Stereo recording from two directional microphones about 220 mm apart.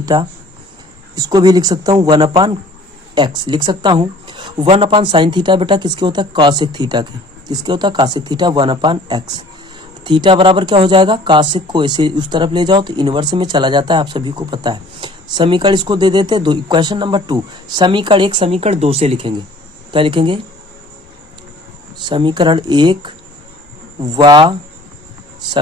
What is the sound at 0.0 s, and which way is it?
Speech, 20° right (ahead or behind).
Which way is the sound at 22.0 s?
20° right (ahead or behind).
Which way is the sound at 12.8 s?
20° right (ahead or behind).